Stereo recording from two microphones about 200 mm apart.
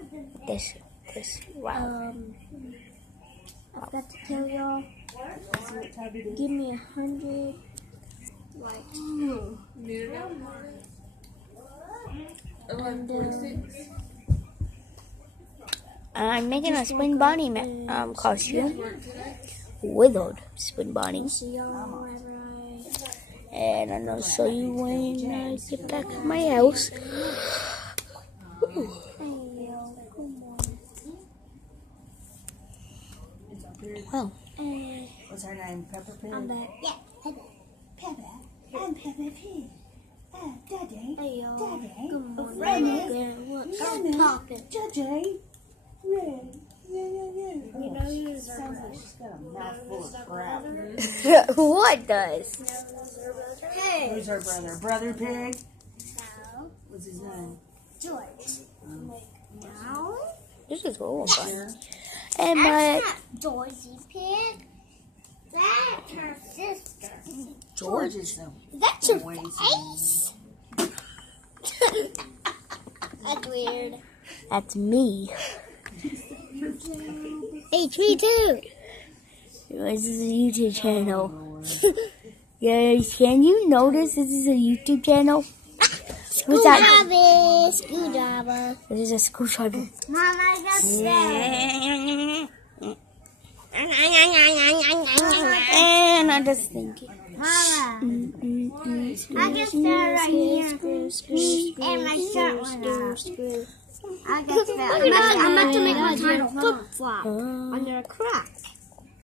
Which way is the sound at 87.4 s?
25° right (ahead or behind).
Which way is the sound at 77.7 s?
30° right (ahead or behind).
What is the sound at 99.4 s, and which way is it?
A child's voice, 60° right (ahead or behind).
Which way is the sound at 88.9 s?
10° left (ahead or behind).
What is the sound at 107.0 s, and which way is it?
Speech, 10° right (ahead or behind).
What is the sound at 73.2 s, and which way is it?
A child's voice, 20° right (ahead or behind).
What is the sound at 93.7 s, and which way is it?
Speech, 30° right (ahead or behind).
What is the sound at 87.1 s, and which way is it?
A child's voice, 25° right (ahead or behind).